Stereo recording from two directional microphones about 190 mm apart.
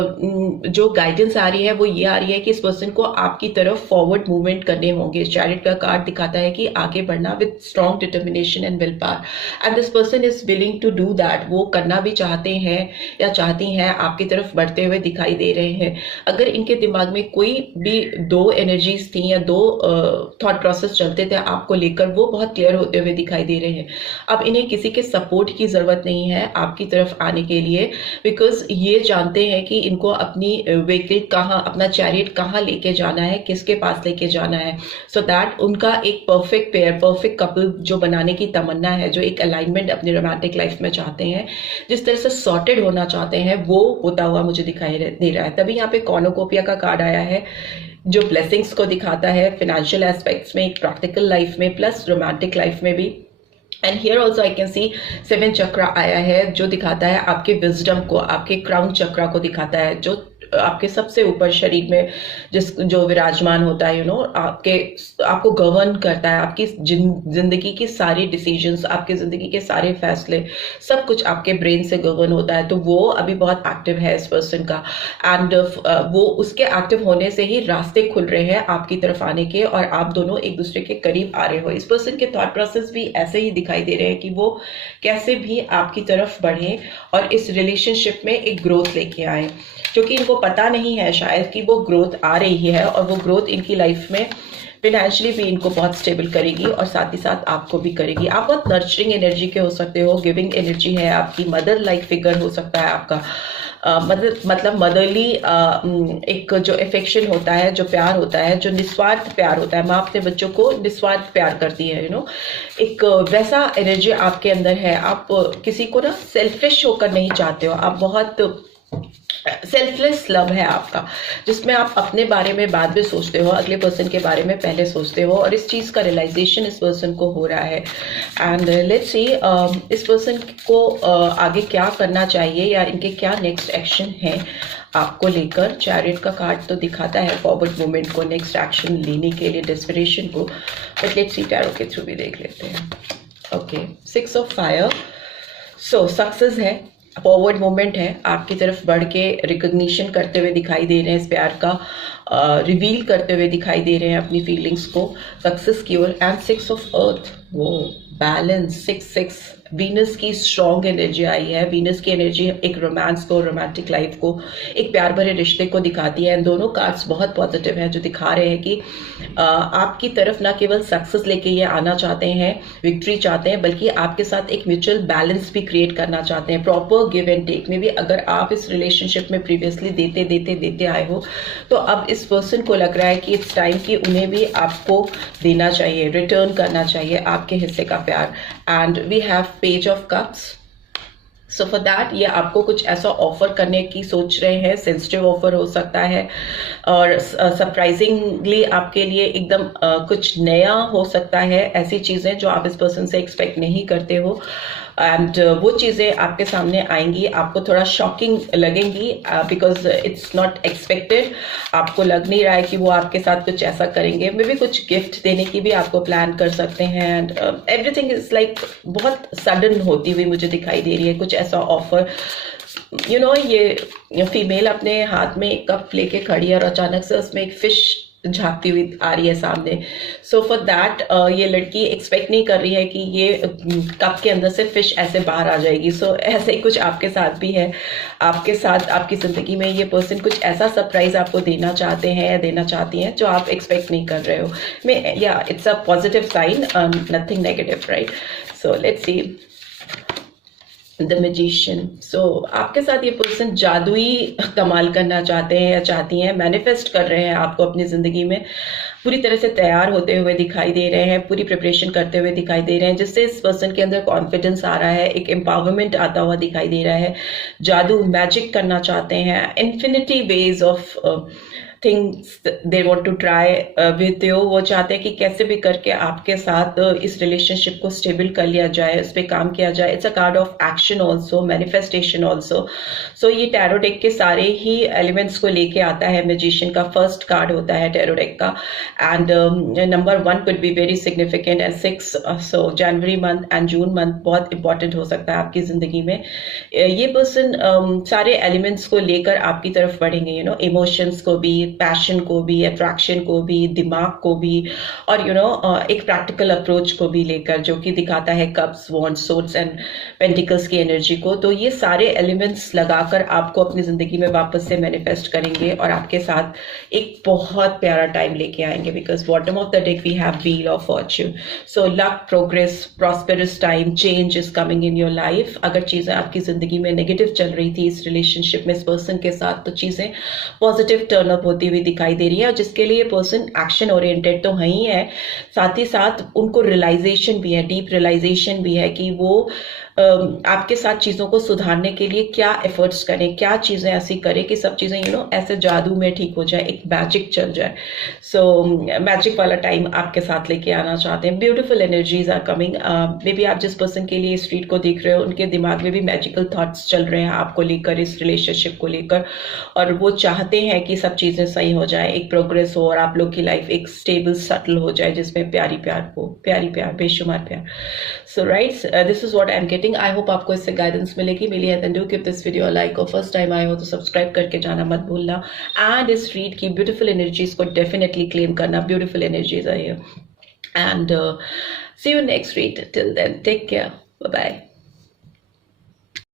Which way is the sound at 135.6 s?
30° right (ahead or behind).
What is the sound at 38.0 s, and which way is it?
Speech, 30° right (ahead or behind).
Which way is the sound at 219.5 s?
30° right (ahead or behind).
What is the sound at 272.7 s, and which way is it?
A woman's voice, 35° right (ahead or behind).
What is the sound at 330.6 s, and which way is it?
Speech, 30° right (ahead or behind).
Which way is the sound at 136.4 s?
30° right (ahead or behind).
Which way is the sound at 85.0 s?
35° right (ahead or behind).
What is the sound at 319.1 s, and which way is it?
Speech, 35° right (ahead or behind).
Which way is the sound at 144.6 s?
30° right (ahead or behind).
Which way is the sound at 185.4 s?
30° right (ahead or behind).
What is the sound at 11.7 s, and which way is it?
Speech, 35° right (ahead or behind).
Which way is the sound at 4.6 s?
30° right (ahead or behind).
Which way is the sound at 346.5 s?
35° right (ahead or behind).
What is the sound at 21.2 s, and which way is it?
Speech, 30° right (ahead or behind).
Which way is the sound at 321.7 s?
30° right (ahead or behind).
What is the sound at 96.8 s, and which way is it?
Speech, 30° right (ahead or behind).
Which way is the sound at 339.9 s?
30° right (ahead or behind).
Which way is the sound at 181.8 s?
30° right (ahead or behind).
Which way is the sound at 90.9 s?
30° right (ahead or behind).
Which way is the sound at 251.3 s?
30° right (ahead or behind).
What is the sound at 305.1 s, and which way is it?
Speech, 30° right (ahead or behind).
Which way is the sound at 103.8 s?
30° right (ahead or behind).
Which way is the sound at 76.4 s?
30° right (ahead or behind).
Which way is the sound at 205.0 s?
30° right (ahead or behind).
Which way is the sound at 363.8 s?
30° right (ahead or behind).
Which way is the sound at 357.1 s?
30° right (ahead or behind).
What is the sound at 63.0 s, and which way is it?
A woman's voice, 30° right (ahead or behind).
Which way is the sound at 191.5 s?
30° right (ahead or behind).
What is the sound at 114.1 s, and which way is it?
Speech, 30° right (ahead or behind).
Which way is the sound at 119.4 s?
35° right (ahead or behind).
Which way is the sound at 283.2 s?
30° right (ahead or behind).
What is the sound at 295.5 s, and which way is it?
Speech, 30° right (ahead or behind).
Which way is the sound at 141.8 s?
30° right (ahead or behind).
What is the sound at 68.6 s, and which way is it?
Speech, 30° right (ahead or behind).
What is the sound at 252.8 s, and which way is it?
Speech, 25° right (ahead or behind).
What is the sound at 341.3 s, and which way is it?
Speech, 30° right (ahead or behind).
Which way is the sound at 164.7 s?
30° right (ahead or behind).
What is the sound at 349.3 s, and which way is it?
Speech, 35° right (ahead or behind).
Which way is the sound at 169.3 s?
30° right (ahead or behind).